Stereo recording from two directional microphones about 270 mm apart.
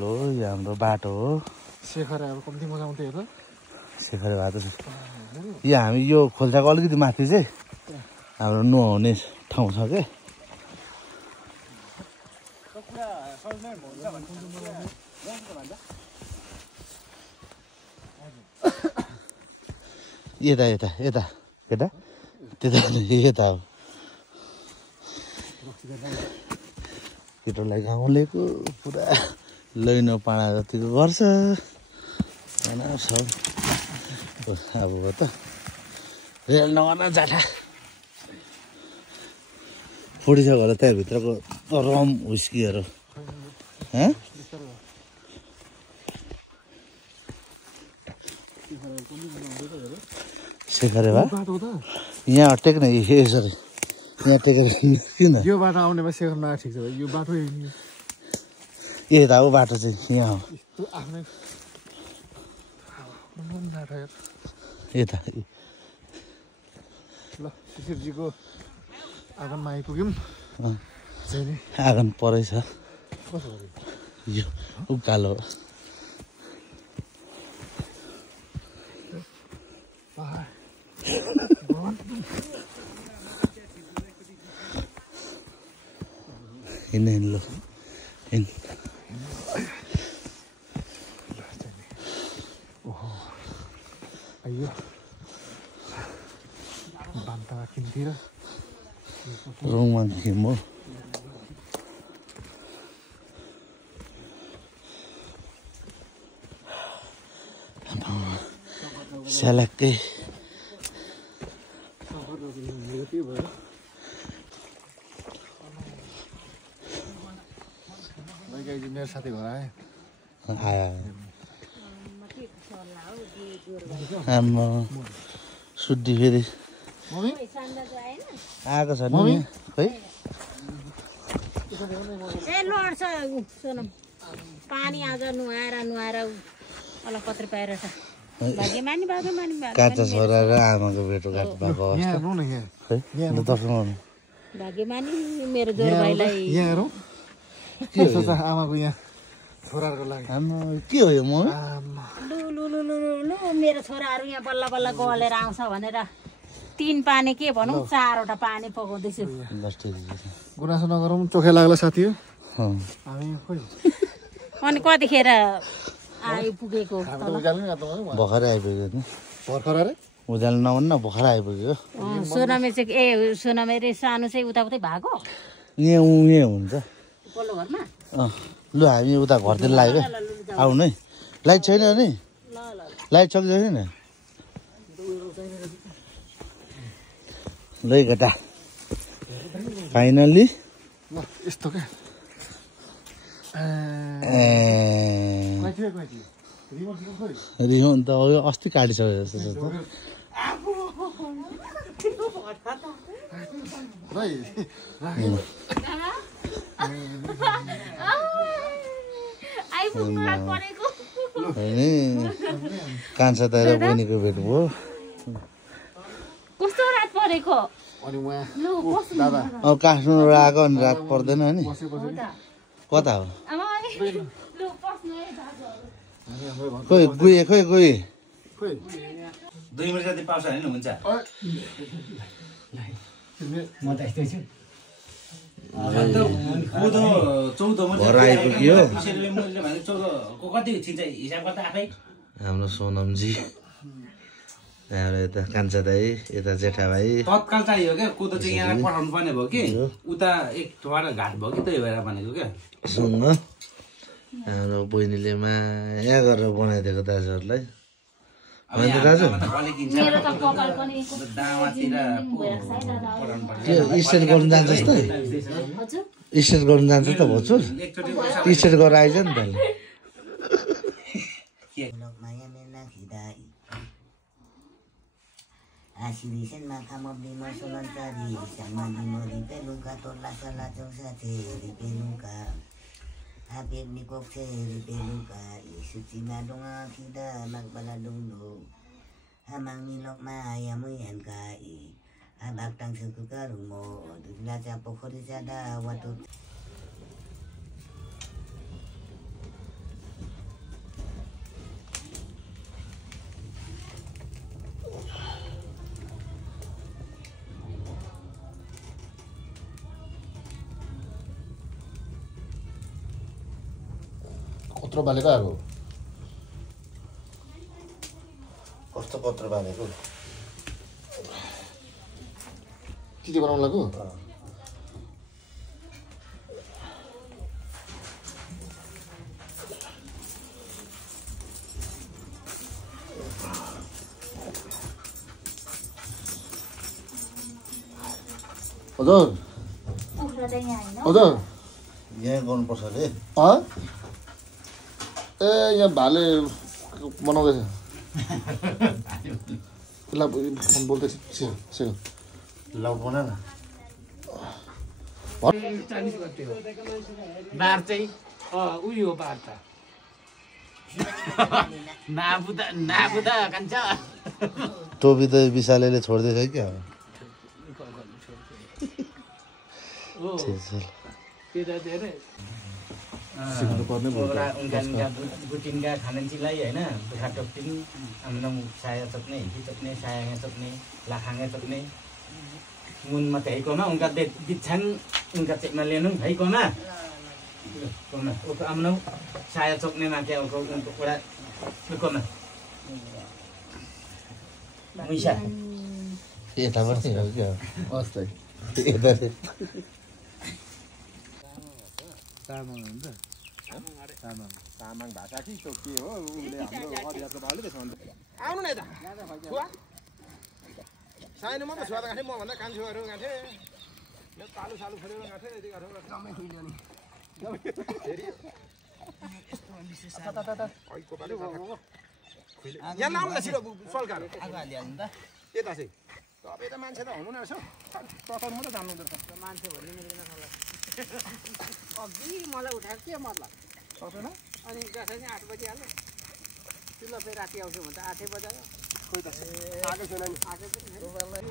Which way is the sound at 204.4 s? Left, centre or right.
Centre.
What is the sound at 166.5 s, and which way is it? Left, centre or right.
Speech, centre.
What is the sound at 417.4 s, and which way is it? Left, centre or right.
Speech, centre.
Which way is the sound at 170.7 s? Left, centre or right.
Left.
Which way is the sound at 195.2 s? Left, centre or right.
Left.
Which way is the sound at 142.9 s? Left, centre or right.
Centre.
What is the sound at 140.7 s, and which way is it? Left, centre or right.
Speech, left.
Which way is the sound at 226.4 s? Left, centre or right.
Centre.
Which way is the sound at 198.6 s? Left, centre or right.
Centre.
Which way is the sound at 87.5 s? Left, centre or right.
Centre.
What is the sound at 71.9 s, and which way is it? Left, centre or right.
Speech, centre.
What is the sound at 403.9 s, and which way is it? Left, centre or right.
Speech, centre.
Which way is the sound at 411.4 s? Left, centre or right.
Centre.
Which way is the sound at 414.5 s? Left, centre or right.
Centre.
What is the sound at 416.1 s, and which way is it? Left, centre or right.
Speech, centre.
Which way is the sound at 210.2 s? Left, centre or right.
Centre.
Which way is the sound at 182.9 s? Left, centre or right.
Centre.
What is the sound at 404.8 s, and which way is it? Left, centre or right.
Speech, centre.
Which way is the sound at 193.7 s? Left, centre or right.
Right.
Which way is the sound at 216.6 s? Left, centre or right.
Centre.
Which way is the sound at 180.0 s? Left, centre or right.
Centre.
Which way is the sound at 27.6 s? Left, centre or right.
Left.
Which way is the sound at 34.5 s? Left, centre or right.
Left.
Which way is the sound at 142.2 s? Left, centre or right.
Centre.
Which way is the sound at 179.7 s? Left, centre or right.
Centre.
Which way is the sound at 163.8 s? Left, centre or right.
Left.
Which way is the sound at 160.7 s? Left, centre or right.
Centre.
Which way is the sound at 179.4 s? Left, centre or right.
Centre.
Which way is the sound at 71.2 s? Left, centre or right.
Centre.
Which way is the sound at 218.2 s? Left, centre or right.
Centre.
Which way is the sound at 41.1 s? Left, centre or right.
Centre.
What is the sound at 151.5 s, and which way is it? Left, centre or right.
Speech, centre.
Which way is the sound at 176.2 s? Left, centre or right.
Centre.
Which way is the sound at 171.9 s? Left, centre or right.
Centre.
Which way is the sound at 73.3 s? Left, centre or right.
Left.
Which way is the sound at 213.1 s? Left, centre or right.
Left.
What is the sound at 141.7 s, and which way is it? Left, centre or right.
Speech, left.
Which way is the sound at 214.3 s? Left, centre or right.
Centre.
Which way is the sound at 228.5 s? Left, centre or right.
Centre.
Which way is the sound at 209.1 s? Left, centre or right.
Centre.